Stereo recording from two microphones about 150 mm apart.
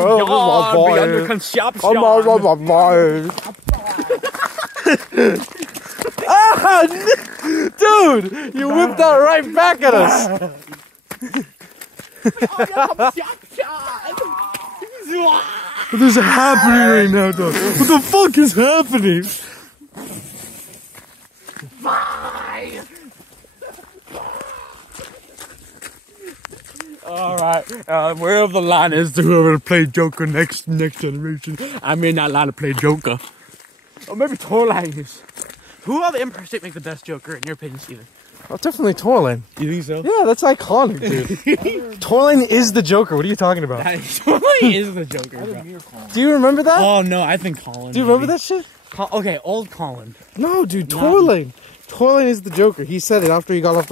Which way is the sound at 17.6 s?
10° right (ahead or behind).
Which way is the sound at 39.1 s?
10° left (ahead or behind).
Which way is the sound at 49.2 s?
30° right (ahead or behind).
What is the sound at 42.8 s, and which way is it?
Speech, 30° left (ahead or behind).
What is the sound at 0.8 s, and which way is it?
Speech, 20° left (ahead or behind).